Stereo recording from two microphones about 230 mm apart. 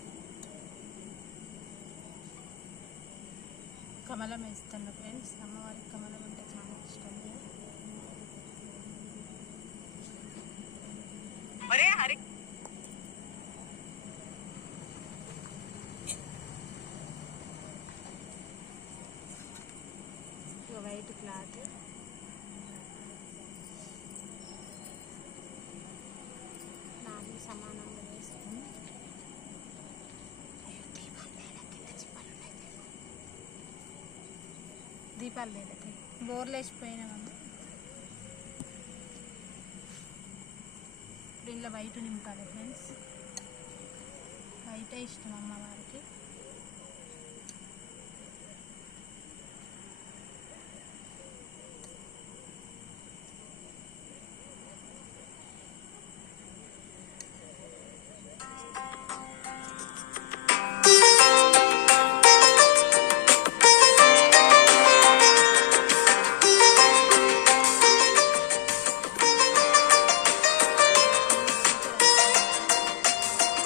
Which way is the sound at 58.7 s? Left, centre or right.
Centre.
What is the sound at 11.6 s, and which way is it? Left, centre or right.
Speech, left.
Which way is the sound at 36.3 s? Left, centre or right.
Centre.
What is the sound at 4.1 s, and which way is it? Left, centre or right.
Speech, centre.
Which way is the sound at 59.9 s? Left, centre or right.
Left.